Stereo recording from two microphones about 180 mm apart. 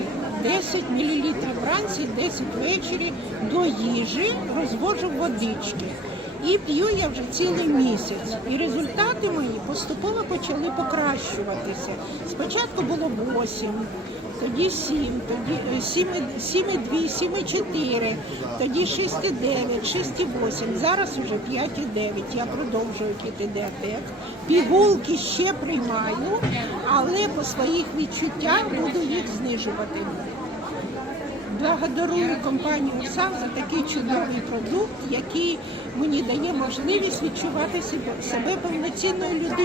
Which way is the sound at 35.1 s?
30° right (ahead or behind).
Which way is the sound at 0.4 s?
30° right (ahead or behind).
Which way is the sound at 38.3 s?
30° right (ahead or behind).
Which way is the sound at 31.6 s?
30° right (ahead or behind).